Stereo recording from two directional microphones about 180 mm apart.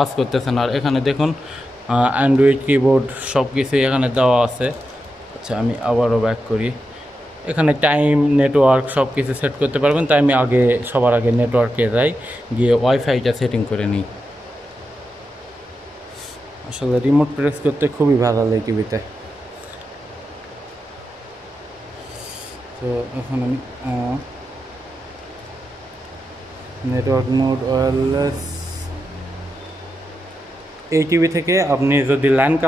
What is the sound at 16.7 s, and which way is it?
Speech, 5° right (ahead or behind).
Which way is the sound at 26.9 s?
20° right (ahead or behind).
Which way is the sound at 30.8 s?
15° right (ahead or behind).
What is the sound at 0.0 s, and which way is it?
A man's voice, centre (ahead or behind).